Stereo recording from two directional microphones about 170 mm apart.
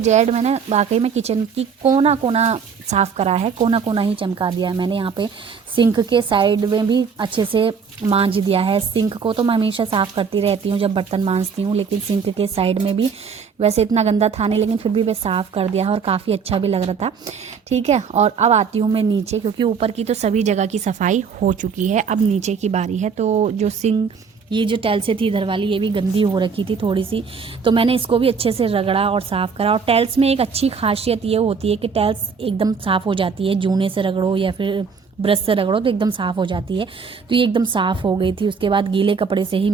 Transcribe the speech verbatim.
Z मैंने वाकई में किचन की कोना कोना साफ़ करा है, कोना कोना ही चमका दिया है मैंने। यहाँ पे सिंक के साइड में भी अच्छे से मांज दिया है। सिंक को तो मैं हमेशा साफ़ करती रहती हूँ जब बर्तन मांजती हूँ, लेकिन सिंक के साइड में भी वैसे इतना गंदा था नहीं, लेकिन फिर भी मैं साफ़ कर दिया है और काफ़ी अच्छा भी लग रहा था। ठीक है, और अब आती हूँ मैं नीचे, क्योंकि ऊपर की तो सभी जगह की सफाई हो चुकी है, अब नीचे की बारी है। तो जो सिंक, ये जो टाइल से थी इधर वाली, ये भी गंदी हो रखी थी थोड़ी सी, तो मैंने इसको भी अच्छे से रगड़ा और साफ़ करा। और टाइल्स में एक अच्छी खासियत ये होती है कि टाइल्स एकदम साफ़ हो जाती है, जूने से रगड़ो या फिर ब्रश से रगड़ो तो एकदम साफ़ हो जाती है। तो ये एकदम साफ़ हो गई थी। उसके बाद गीले कपड़े से ही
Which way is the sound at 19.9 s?
40° right (ahead or behind).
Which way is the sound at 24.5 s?
30° right (ahead or behind).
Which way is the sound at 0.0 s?
40° right (ahead or behind).